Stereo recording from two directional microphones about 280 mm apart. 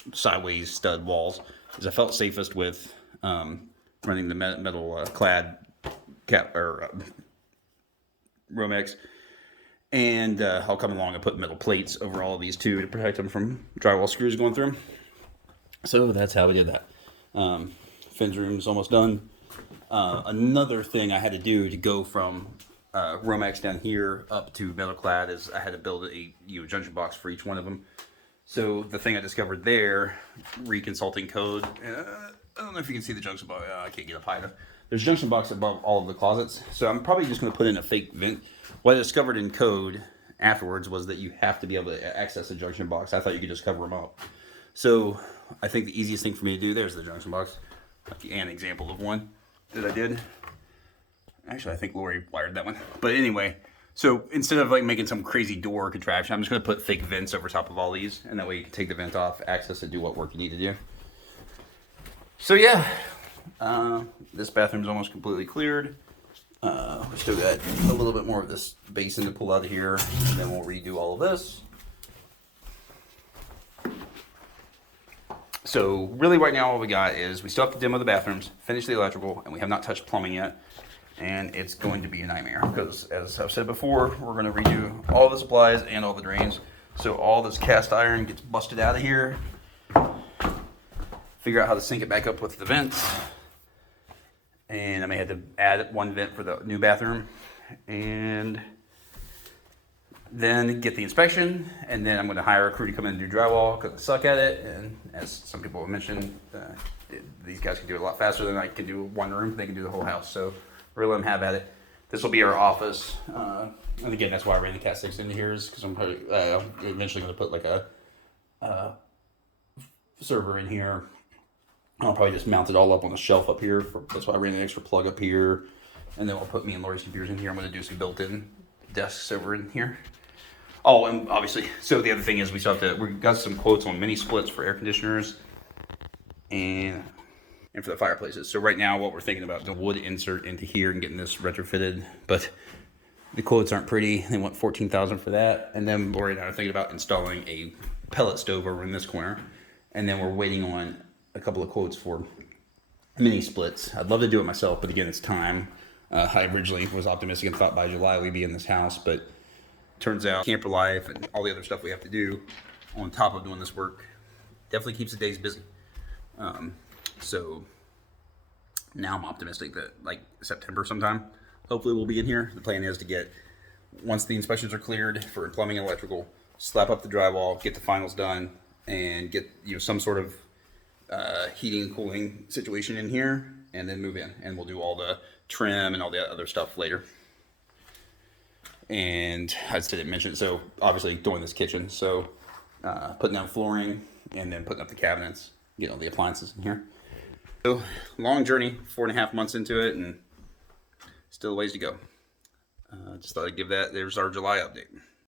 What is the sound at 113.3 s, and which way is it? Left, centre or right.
Speech, centre.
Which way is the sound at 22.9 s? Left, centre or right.
Centre.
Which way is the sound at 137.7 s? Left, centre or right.
Centre.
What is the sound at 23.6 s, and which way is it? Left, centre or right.
Speech, centre.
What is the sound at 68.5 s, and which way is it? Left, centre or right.
Speech, centre.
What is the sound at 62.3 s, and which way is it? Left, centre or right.
Speech, centre.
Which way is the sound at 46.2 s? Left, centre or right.
Centre.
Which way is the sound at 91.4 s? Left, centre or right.
Centre.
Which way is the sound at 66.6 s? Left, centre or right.
Right.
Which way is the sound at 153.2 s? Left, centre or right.
Centre.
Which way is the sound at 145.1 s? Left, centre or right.
Centre.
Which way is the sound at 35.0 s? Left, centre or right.
Centre.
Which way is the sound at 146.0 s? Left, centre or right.
Centre.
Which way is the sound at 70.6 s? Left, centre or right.
Centre.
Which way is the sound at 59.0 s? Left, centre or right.
Centre.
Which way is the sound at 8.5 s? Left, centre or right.
Centre.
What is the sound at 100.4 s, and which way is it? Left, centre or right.
A man's voice, centre.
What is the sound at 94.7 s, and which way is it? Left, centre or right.
A man's voice, centre.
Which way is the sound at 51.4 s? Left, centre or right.
Centre.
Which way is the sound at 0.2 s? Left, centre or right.
Right.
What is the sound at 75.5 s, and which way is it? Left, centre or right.
Speech, centre.